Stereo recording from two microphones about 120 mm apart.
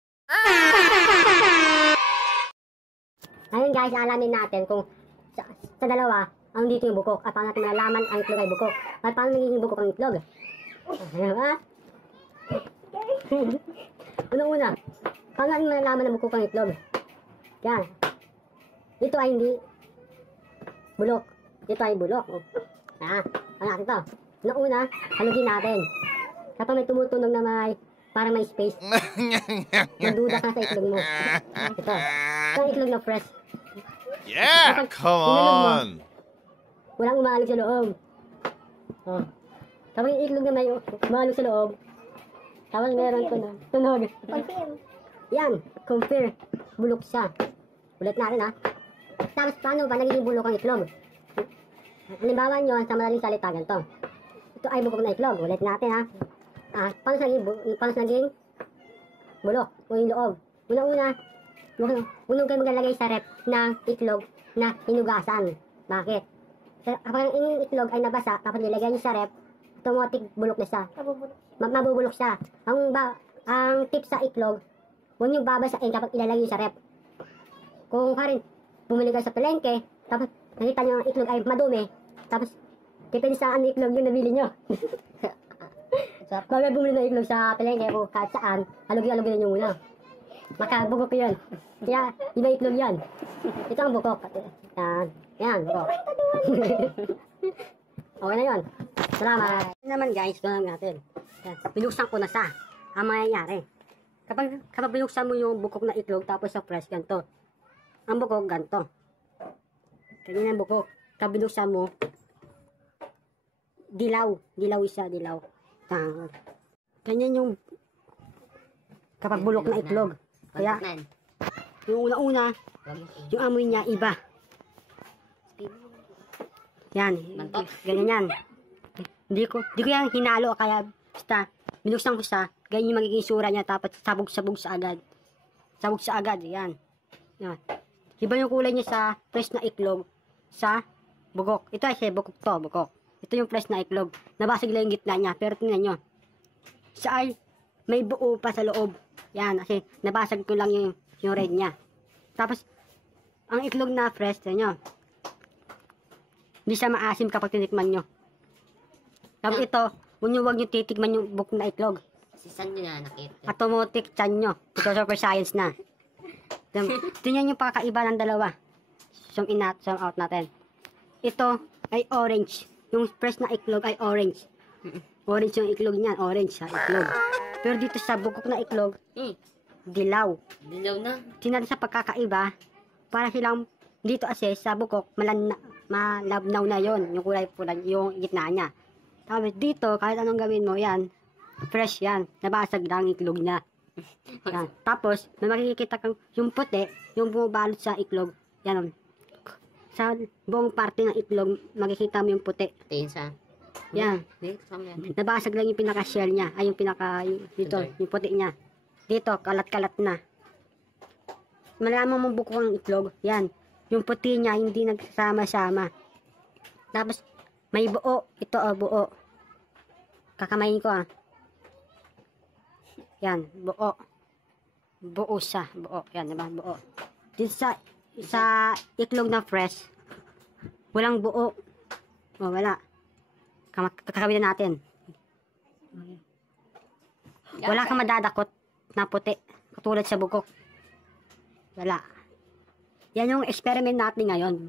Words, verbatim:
Ngayon guys, alamin natin kung sa, sa dalawa, ang dito yung bukok at paano natin malalaman ang itlog ay bukok at paano nagiging bukok ang itlog. Ayan ba? Unang-una, paano natin malalaman ang bukok ang itlog? Yan. Ito ay hindi bulok. Ito ay bulok. Ah, ano natin ito? Unang-una, halugin natin. Kapag may tumutunog na may parang may space, magduda ka sa itlog mo. Ito. Ito ang itlog na fresh. Yeah, kapag come on! Mo, walang umaalog sa loob. Oh. Kapag yung itlog na may umaalog sa loob, tapos meron tunog. Tunog. Confirm. Yan, confirm. Bulok siya. Ulit natin ha. Tapos paano ba nagiging bulok ang itlog? Halimbawa nyo, sa madaling salita, ganito. Ito ay bukok na itlog. Ulit natin ha. Ah, paano sa naging, paano sa naging bulok o yung loob? Una-una, huwag kayo maglalagay sa rep ng itlog na hinugasan. Bakit? Kapag ang itlog ay nabasa, kapag nilagay nyo sa rep, automatic bulok na siya. Ma mabubulok siya. Ang, ba ang tip sa itlog, huwag nyo babasain kapag ilalagay nyo sa rep. Kung karin, bumili kayo sa palengke, tapos nakita nyo ang itlog ay madumi, tapos depende sa ang itlog yung nabili nyo. Bago bumili ng itlog sa palengke o kahit saan, halugin-halugin nyo muna. Makabukok yun. Kaya, iba itlog yan. Ito ang bukok. Yan. Yan, bukok. Okay na yun. Salamat. Naman guys, gawin natin. Binuksan ko na sa ang mangyayari. Kapag, kapag binuksan mo yung bukok na itlog tapos sa fresh, ganito. Ang bukok, ganito. Kanina ang bukok. Kapag binuksan mo, dilaw. Dilaw isa, dilaw. Ganyan yung kapag bulok na itlog. Kaya, yung una-una, yung amoy niya iba. Yan, ganyan yan. Hindi ko, hindi ko yan hinalo, kaya basta, binuksan ko siya, ganyan yung magiging sura niya, tapos sabog-sabog sa agad. Sabog sa agad, yan. Yan. Iba yung kulay niya sa fresh na itlog, sa bukok. Ito ay siya, bukok to, bukok. Ito yung fresh na itlog. Nabasag lang yung gitna niya, pero tingnan nyo. Siya ay may buo pa sa loob. Yan, kasi nabasag ko lang yung, yung red niya. Tapos, ang itlog na fresh, tingnan nyo. Hindi siya maasim kapag tinikman nyo. Tapos ito, huwag nyo huwag nyo titikman yung bukok na itlog. Si saan nyo na nakita? Automatic chan nyo. Ito super science na. Tingnan yung pakaiba ng dalawa. Zoom in at zoom out natin. Ito ay orange. Yung fresh na itlog ay orange. Orange yung itlog niyan. Orange sa itlog. Pero dito sa bukok na itlog, dilaw. Dilaw na? Tingnan sa pagkakaiba, para silang dito kasi sa bukok, malana, malabnaw na yon yung kulay pula, yung gitna niya. Tapos dito, kahit anong gawin mo, yan, fresh yan. Nabasag lang itlog niya. Yan. Tapos, may makikita kang yung puti, yung bumabalot sa itlog. Yan. Sa buong parte ng itlog, makikita mo yung puti. Tingin sa? Yan. Nabasag lang yung pinaka-shell niya. Ay, yung pinaka, yung, dito, yung puti niya. Dito, kalat-kalat na. Malaman mong bukok ang itlog. Yan. Yung puti niya, hindi nagsama-sama. Tapos, may buo. Ito, oh, buo. Kakamayin ko, ah. Yan, buo. Buo siya. Buo. Yan, diba? Buo. Dito sa, sa itlog na fresh, walang buo. O, wala. Kakawin natin. Wala kang madadakot na puti. Katulad sa bukok. Wala. Yan yung experiment natin ngayon.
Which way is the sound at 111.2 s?
60° left (ahead or behind).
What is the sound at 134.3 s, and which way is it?
A woman's voice, 40° left (ahead or behind).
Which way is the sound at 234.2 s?
25° left (ahead or behind).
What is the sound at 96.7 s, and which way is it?
Speech, 25° left (ahead or behind).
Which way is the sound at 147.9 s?
15° left (ahead or behind).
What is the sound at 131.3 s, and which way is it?
Speech, 30° left (ahead or behind).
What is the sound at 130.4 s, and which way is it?
Speech, 50° left (ahead or behind).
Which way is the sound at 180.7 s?
50° left (ahead or behind).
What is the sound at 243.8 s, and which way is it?
Speech, 30° left (ahead or behind).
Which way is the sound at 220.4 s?
35° left (ahead or behind).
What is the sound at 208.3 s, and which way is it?
Speech, 15° right (ahead or behind).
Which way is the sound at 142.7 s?
20° left (ahead or behind).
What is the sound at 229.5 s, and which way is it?
Speech, 10° left (ahead or behind).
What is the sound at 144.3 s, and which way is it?
Speech, 20° left (ahead or behind).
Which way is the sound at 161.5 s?
25° left (ahead or behind).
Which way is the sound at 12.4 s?
5° left (ahead or behind).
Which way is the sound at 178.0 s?
5° left (ahead or behind).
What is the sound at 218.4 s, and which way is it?
Speech, 20° left (ahead or behind).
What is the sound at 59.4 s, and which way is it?
Speech, 15° left (ahead or behind).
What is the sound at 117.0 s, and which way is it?
Speech, 40° right (ahead or behind).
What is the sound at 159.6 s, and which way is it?
Speech, 25° left (ahead or behind).